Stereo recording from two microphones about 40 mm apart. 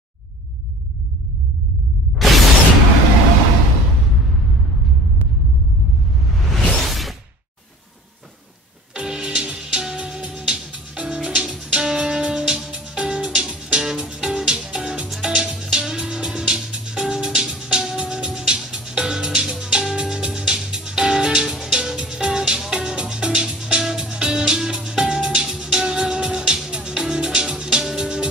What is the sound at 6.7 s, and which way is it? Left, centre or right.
Whoosh, centre.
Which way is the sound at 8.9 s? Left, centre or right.
Centre.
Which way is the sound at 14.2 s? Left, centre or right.
Centre.